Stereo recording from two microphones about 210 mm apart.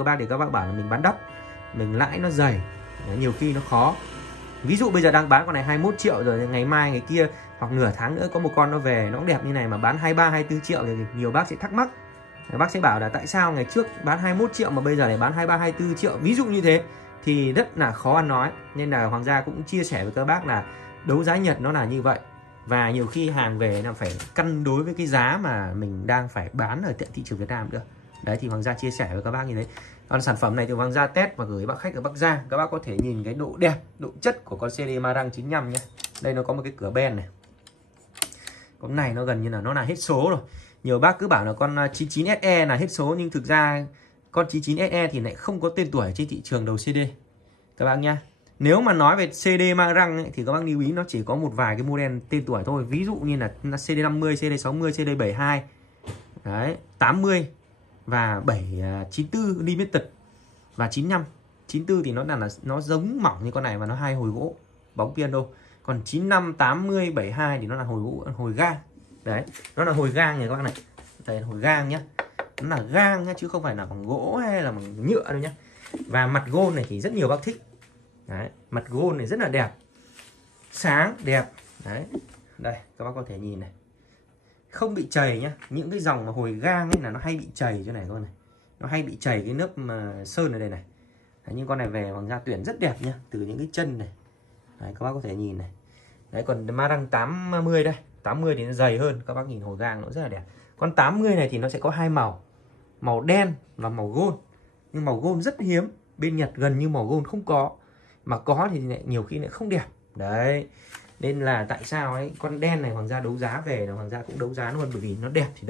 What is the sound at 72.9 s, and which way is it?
Speech, 15° left (ahead or behind).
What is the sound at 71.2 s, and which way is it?
Speech, 15° left (ahead or behind).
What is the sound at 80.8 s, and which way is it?
Speech, 10° left (ahead or behind).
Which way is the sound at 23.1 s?
25° left (ahead or behind).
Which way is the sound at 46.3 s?
15° left (ahead or behind).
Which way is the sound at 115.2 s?
15° left (ahead or behind).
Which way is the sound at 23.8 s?
15° left (ahead or behind).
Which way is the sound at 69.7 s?
10° left (ahead or behind).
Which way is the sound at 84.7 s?
15° left (ahead or behind).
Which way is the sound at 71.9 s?
Centre (ahead or behind).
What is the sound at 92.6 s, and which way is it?
Speech, 15° left (ahead or behind).